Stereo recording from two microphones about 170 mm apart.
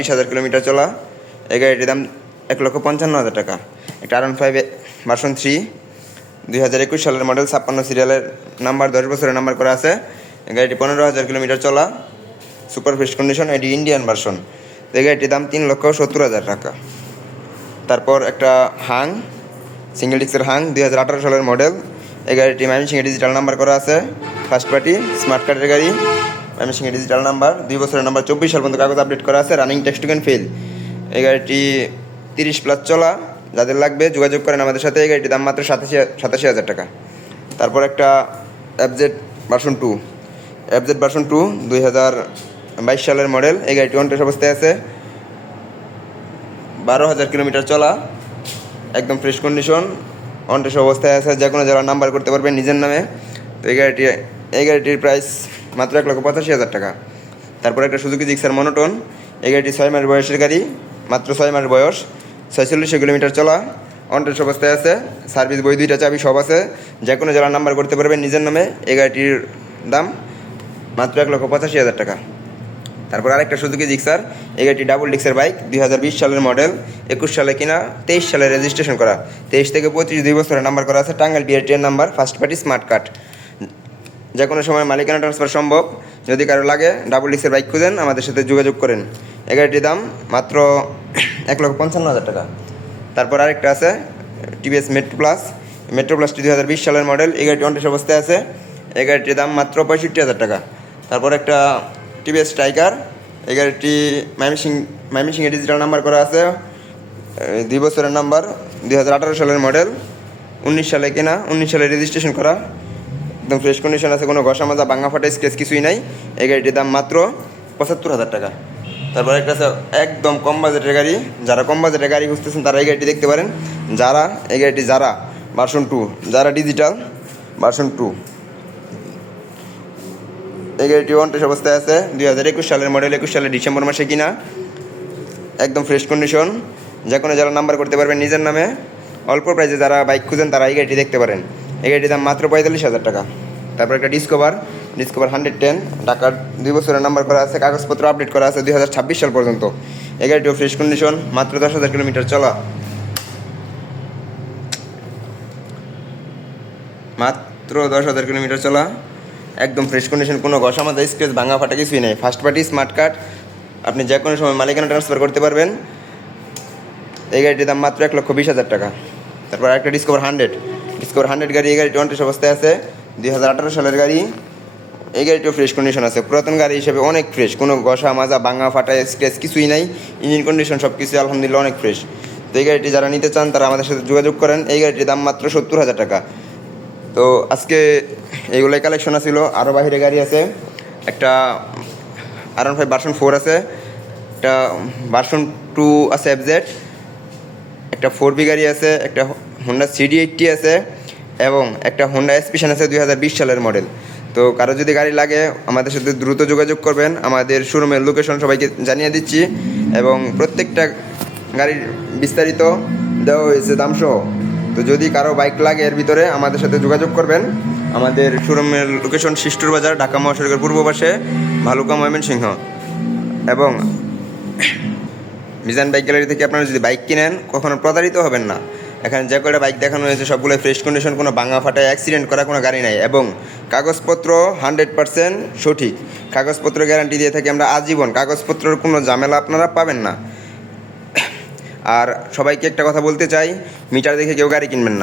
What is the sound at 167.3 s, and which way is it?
A man's voice, centre (ahead or behind).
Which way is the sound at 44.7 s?
Centre (ahead or behind).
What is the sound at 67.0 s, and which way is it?
A man's voice, centre (ahead or behind).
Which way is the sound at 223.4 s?
15° right (ahead or behind).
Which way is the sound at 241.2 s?
Centre (ahead or behind).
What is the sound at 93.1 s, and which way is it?
A man's voice, centre (ahead or behind).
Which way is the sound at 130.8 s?
5° right (ahead or behind).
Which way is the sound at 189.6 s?
20° left (ahead or behind).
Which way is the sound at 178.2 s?
10° right (ahead or behind).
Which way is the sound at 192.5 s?
5° right (ahead or behind).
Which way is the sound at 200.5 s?
Centre (ahead or behind).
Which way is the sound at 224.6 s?
Centre (ahead or behind).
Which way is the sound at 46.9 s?
Centre (ahead or behind).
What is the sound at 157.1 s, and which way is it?
A man's voice, centre (ahead or behind).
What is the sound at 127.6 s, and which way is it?
A man's voice, 15° right (ahead or behind).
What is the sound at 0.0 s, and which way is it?
A man's voice, centre (ahead or behind).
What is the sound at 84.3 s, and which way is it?
A man's voice, 5° left (ahead or behind).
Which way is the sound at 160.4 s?
10° right (ahead or behind).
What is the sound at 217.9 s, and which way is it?
Speech, 20° left (ahead or behind).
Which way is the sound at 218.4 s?
Centre (ahead or behind).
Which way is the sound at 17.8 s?
5° right (ahead or behind).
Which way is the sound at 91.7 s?
25° left (ahead or behind).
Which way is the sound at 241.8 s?
Centre (ahead or behind).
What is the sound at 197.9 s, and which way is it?
A man's voice, 5° right (ahead or behind).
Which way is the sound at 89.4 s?
5° left (ahead or behind).